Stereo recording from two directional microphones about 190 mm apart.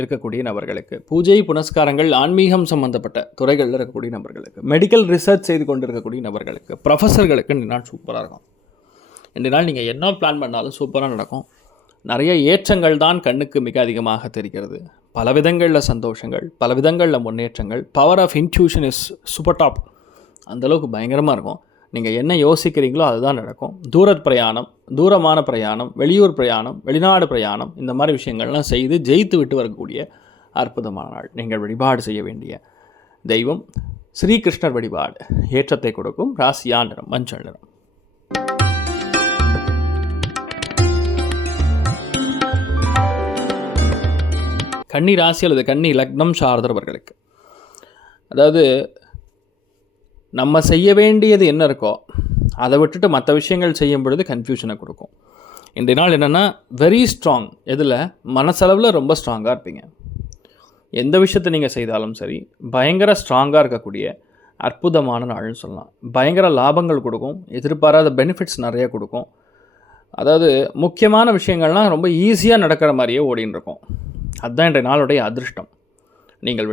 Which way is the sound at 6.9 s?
50° left (ahead or behind).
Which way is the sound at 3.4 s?
25° left (ahead or behind).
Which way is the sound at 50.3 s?
25° left (ahead or behind).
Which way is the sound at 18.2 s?
45° left (ahead or behind).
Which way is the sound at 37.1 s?
35° left (ahead or behind).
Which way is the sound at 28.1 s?
25° left (ahead or behind).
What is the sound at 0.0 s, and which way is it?
Speech, 10° left (ahead or behind).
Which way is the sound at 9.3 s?
35° left (ahead or behind).